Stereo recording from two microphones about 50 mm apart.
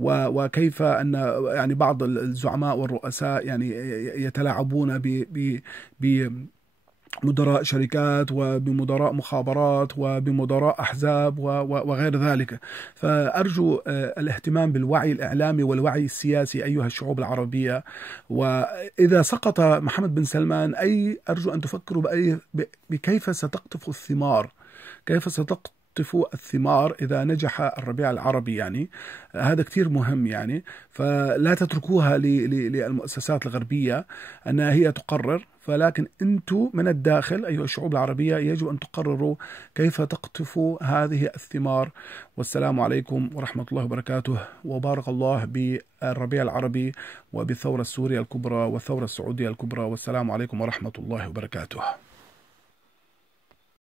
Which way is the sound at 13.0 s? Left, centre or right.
Left.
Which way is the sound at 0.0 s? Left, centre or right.
Left.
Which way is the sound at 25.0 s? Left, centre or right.
Left.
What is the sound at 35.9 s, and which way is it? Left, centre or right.
Speech, left.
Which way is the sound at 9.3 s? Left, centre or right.
Left.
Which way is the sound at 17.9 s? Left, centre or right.
Left.